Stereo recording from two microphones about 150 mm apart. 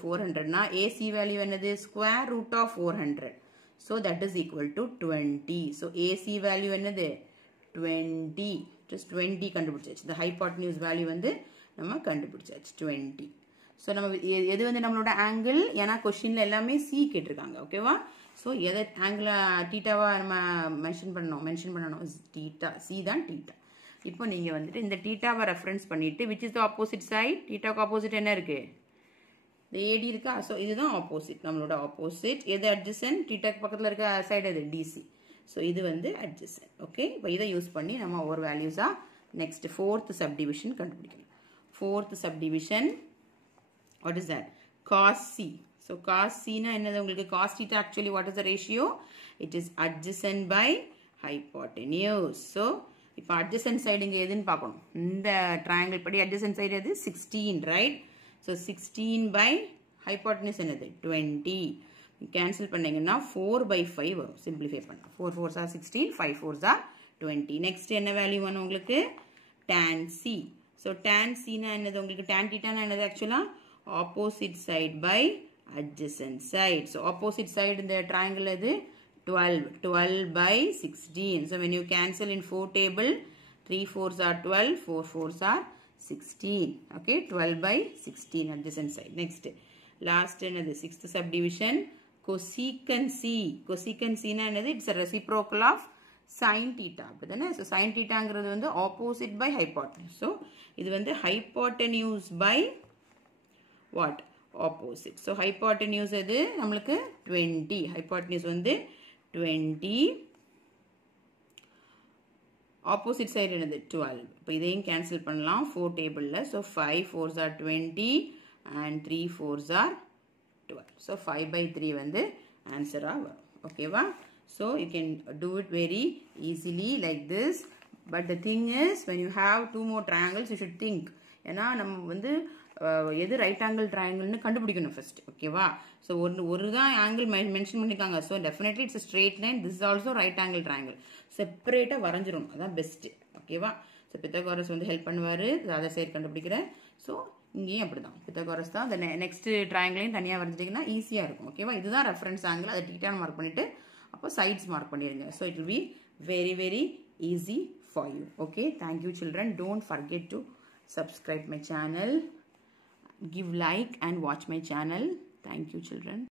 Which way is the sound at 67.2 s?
35° right (ahead or behind).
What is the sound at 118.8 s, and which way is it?
Speech, 35° right (ahead or behind).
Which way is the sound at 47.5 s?
35° right (ahead or behind).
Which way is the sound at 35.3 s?
40° right (ahead or behind).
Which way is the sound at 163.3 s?
35° right (ahead or behind).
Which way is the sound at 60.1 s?
30° right (ahead or behind).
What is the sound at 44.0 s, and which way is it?
Speech, 40° right (ahead or behind).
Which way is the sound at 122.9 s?
35° right (ahead or behind).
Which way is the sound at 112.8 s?
35° right (ahead or behind).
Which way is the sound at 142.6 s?
40° right (ahead or behind).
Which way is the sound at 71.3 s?
45° right (ahead or behind).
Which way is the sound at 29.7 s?
25° right (ahead or behind).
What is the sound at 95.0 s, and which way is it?
A woman's voice, 25° right (ahead or behind).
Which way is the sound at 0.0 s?
35° right (ahead or behind).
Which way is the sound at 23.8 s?
25° right (ahead or behind).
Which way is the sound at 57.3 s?
35° right (ahead or behind).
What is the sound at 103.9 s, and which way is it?
Speech, 45° right (ahead or behind).